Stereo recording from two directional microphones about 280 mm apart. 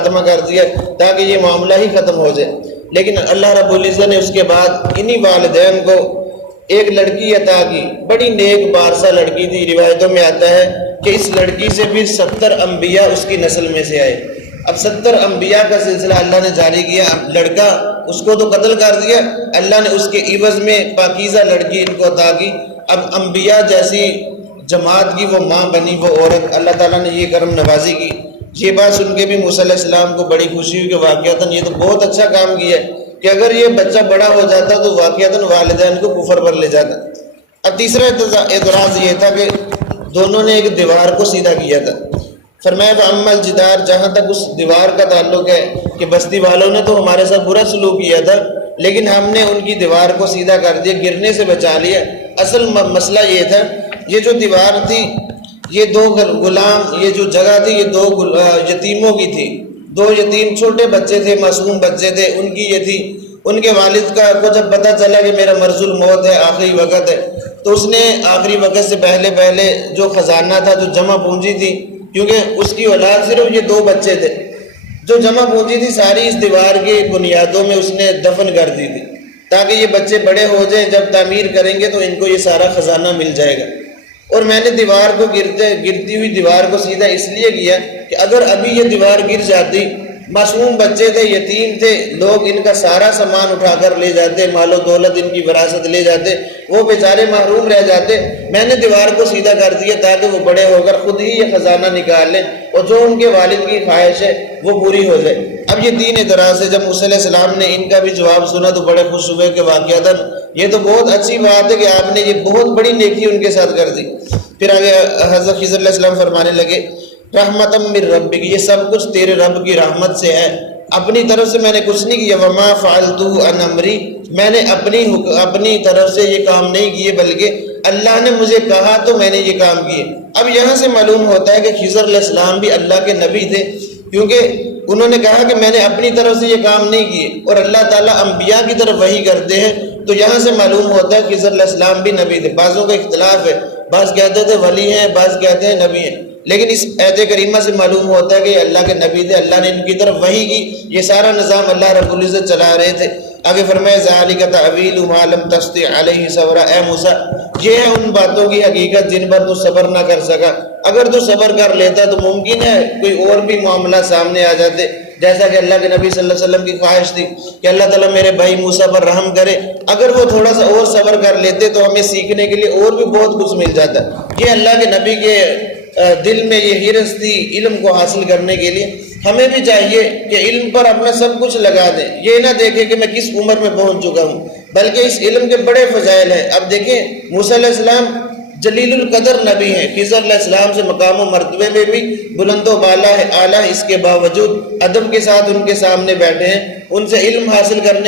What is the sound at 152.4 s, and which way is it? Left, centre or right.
A man's voice, left.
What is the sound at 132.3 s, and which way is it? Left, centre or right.
A man's voice, left.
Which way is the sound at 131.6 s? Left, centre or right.
Left.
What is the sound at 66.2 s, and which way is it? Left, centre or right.
A man's voice, left.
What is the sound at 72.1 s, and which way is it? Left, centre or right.
A man's voice, left.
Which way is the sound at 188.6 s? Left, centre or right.
Left.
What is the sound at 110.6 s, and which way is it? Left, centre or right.
A man's voice, left.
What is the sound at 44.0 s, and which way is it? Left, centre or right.
A man's voice, left.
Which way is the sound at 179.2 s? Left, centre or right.
Left.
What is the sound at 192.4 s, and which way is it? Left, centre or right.
A man's voice, left.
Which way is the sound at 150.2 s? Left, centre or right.
Left.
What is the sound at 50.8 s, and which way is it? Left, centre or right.
A man's voice, left.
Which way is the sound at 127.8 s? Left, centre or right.
Left.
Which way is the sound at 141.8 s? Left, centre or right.
Left.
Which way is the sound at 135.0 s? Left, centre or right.
Left.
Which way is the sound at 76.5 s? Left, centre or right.
Left.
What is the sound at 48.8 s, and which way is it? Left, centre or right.
A man's voice, left.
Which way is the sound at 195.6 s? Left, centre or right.
Left.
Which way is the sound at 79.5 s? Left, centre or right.
Left.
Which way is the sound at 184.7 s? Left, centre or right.
Left.